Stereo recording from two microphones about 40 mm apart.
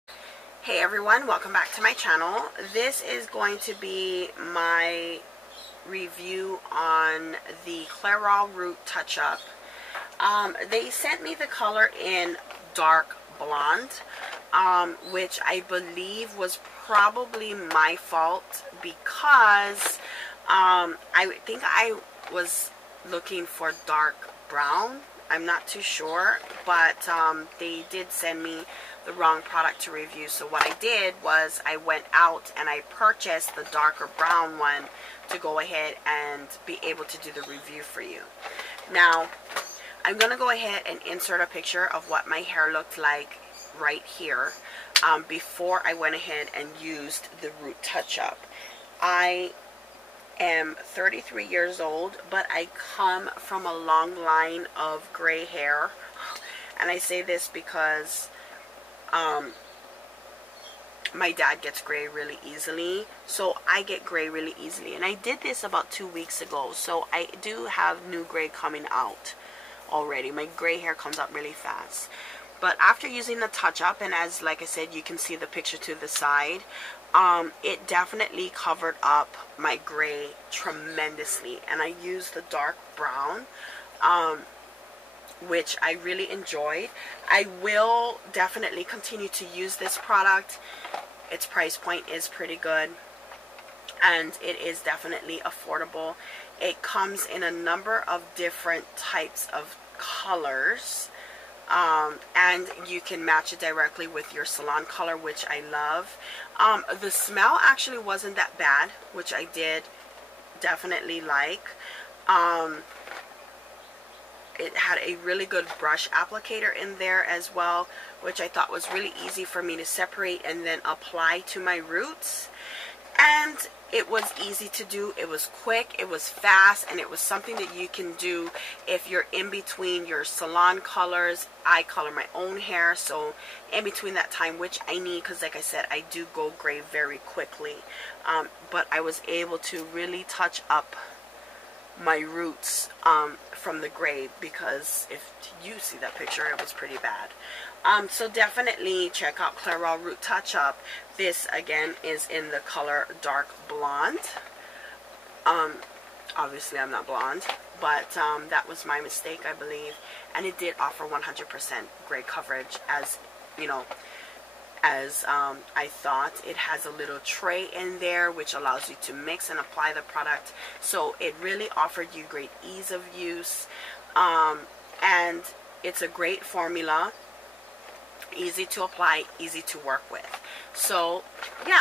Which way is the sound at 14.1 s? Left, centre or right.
Centre.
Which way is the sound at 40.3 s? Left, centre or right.
Centre.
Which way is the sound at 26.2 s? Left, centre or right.
Right.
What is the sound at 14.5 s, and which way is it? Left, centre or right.
Speech, centre.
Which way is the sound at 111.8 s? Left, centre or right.
Centre.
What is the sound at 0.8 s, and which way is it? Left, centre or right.
Speech, centre.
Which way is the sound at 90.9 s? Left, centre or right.
Centre.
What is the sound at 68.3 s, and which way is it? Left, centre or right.
Speech, centre.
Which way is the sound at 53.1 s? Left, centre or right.
Centre.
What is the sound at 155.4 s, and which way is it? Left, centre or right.
Speech, centre.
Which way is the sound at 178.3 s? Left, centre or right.
Centre.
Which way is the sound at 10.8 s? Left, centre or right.
Centre.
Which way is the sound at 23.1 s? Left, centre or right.
Centre.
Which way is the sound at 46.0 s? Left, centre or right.
Centre.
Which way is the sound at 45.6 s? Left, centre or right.
Right.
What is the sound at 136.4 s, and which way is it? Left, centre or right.
Speech, centre.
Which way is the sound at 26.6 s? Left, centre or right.
Centre.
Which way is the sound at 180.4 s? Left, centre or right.
Centre.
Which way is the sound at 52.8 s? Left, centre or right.
Centre.